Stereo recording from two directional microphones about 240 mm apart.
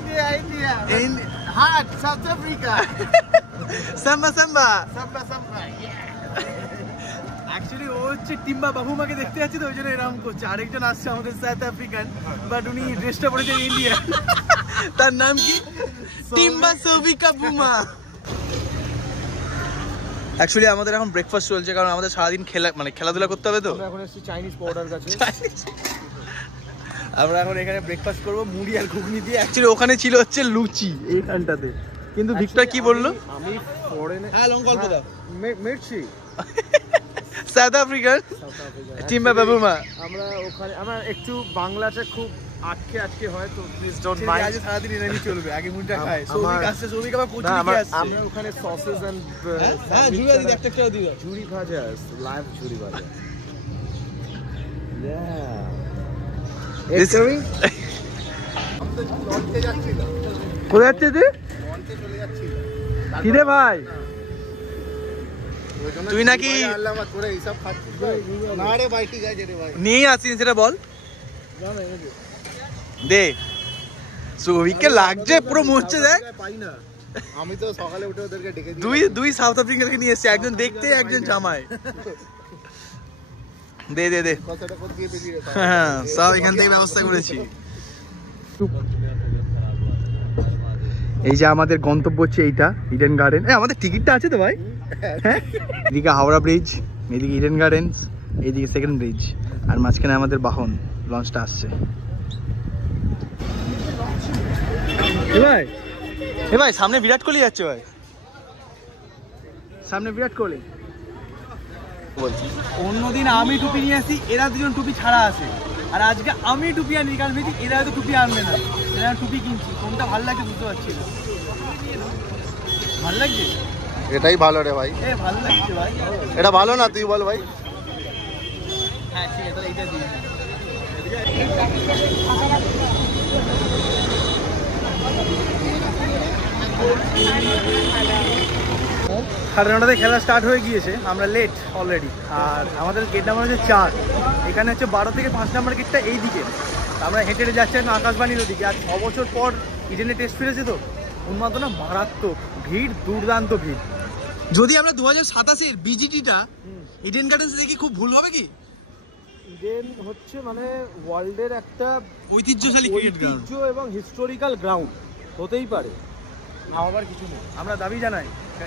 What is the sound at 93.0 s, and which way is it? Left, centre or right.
Speech, centre.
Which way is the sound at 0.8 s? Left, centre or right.
Centre.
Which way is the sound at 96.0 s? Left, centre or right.
Centre.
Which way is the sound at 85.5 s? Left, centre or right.
Centre.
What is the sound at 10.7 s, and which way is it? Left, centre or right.
Speech, centre.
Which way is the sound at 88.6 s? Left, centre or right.
Centre.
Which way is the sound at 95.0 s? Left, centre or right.
Centre.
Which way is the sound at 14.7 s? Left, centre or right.
Centre.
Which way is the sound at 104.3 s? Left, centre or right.
Centre.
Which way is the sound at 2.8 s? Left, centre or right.
Centre.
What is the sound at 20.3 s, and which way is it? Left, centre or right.
Speech, centre.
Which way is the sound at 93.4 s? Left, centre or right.
Centre.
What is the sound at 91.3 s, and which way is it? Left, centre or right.
Speech, centre.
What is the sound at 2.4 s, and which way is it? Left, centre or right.
Speech, centre.